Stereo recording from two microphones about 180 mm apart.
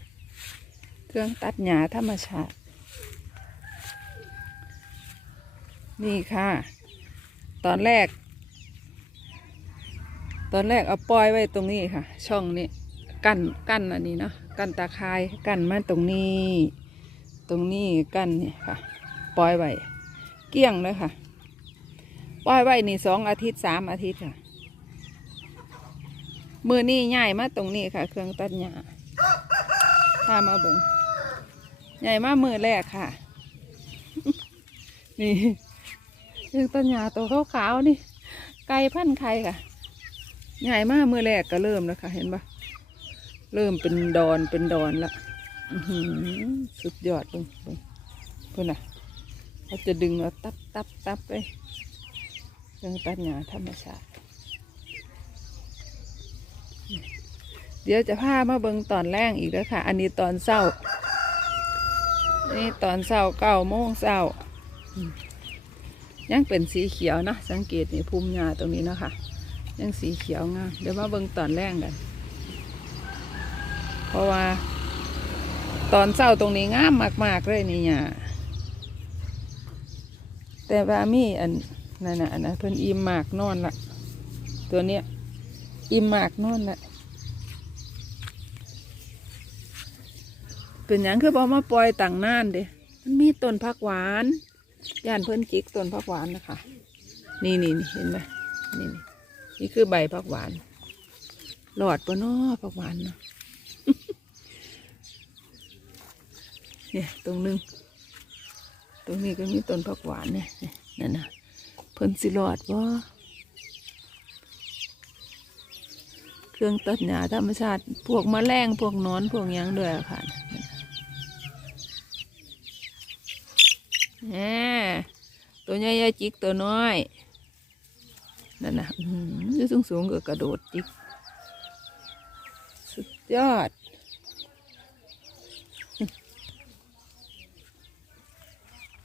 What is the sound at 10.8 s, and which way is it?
A woman's voice, 10° right (ahead or behind).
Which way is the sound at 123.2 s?
45° right (ahead or behind).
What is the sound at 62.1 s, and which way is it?
Chicken, 45° left (ahead or behind).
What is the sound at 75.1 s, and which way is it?
Vehicle, 35° left (ahead or behind).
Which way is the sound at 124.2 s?
5° right (ahead or behind).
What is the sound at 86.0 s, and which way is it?
Speech, 20° right (ahead or behind).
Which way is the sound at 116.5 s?
Centre (ahead or behind).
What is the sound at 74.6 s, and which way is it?
Insect, 35° left (ahead or behind).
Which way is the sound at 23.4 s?
10° right (ahead or behind).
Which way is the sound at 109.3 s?
Centre (ahead or behind).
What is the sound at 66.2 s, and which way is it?
Speech, 5° right (ahead or behind).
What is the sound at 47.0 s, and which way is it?
Speech, centre (ahead or behind).